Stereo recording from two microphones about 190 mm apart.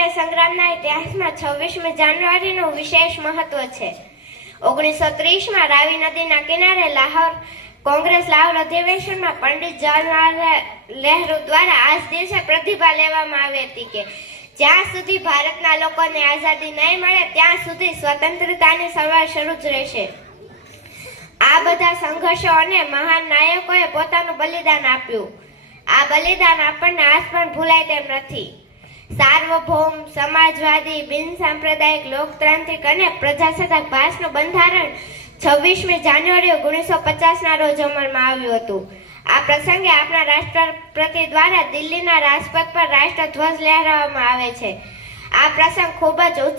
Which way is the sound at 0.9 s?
15° right (ahead or behind).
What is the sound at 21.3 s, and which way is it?
A woman's voice, 15° right (ahead or behind).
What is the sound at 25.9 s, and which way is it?
A woman's voice, 15° right (ahead or behind).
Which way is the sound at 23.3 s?
15° right (ahead or behind).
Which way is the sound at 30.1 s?
15° right (ahead or behind).